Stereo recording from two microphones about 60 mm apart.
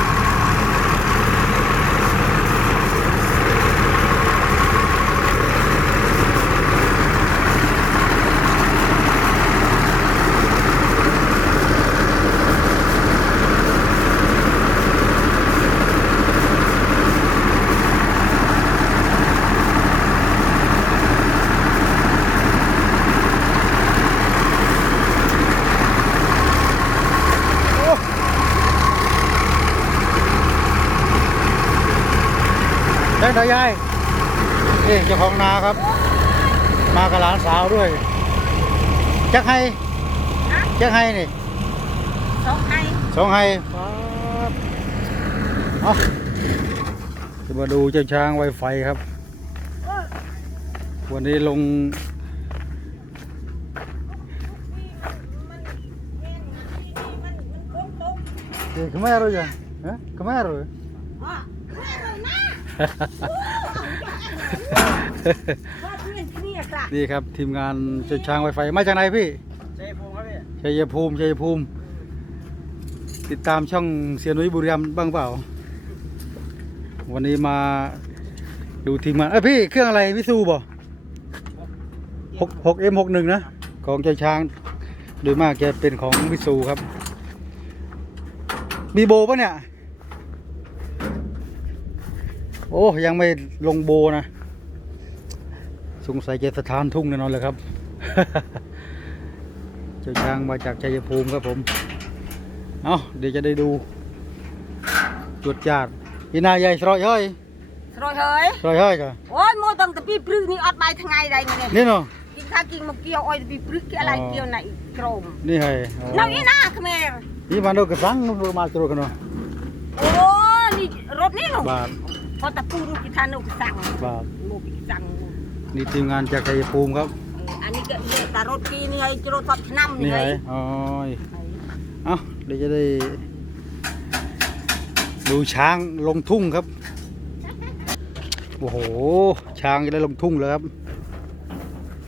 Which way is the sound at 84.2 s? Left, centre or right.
Centre.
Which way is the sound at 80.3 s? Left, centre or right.
Right.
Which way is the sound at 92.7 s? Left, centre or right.
Left.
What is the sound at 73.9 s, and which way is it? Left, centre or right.
Speech, right.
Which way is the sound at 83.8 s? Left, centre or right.
Right.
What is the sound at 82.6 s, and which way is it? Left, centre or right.
Speech, right.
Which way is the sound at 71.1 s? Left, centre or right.
Centre.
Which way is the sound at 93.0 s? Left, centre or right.
Centre.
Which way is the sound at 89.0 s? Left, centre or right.
Right.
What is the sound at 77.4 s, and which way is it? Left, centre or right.
Speech, centre.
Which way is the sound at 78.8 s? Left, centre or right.
Right.